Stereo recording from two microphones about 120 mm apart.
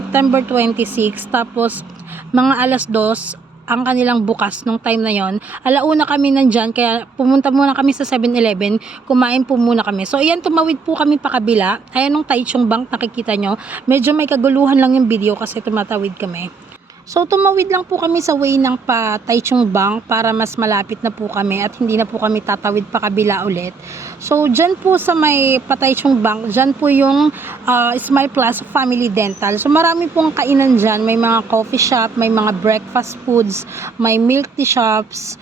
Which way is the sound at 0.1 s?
20° right (ahead or behind).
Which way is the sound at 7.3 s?
5° right (ahead or behind).